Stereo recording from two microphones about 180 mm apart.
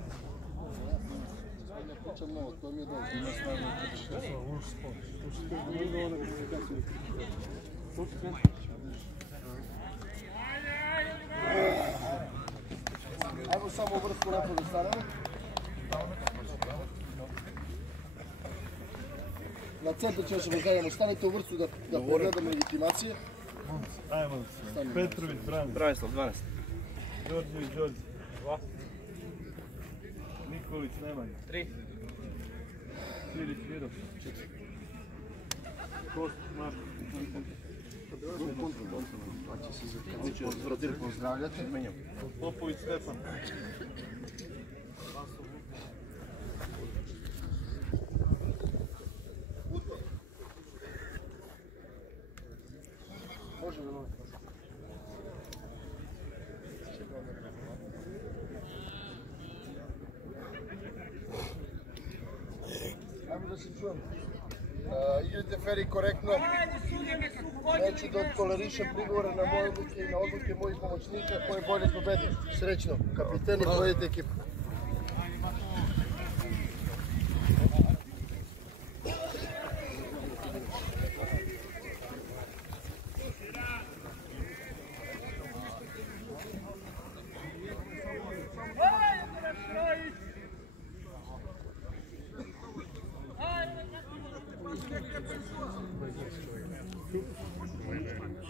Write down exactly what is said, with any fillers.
Почему помидор? Evo samo vrstu lepo da stanemo. Na centru ćemo se pozdravljamo. Stanite u vrstu da pogledamo legitimacije. Ajmo se. Petrović, Branislav. Branislav, dvanaest. Đorđević, Đorđe. dva. Nikolić, Nemanja. tri. Sirić, Miro. četiri. Kost, Marko. Pa će se pozdravljati. Popović, Stefan. Može da novi. Ajmo da se čujem. Igrate fer i korektno. Neću da tolerišem prigovore na moje odluke i na odluke mojih pomoćnika koje bolje pobedi. Srećno, kapiteni, povedite ekipu.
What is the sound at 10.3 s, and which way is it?
Vehicle, 65° left (ahead or behind).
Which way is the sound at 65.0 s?
5° right (ahead or behind).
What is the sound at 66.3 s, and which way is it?
A man's voice, 65° left (ahead or behind).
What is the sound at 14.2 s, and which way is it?
Speech, 20° left (ahead or behind).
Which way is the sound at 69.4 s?
65° left (ahead or behind).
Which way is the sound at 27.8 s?
15° right (ahead or behind).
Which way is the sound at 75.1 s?
60° left (ahead or behind).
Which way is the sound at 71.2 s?
45° right (ahead or behind).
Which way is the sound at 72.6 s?
Centre (ahead or behind).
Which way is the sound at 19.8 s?
35° right (ahead or behind).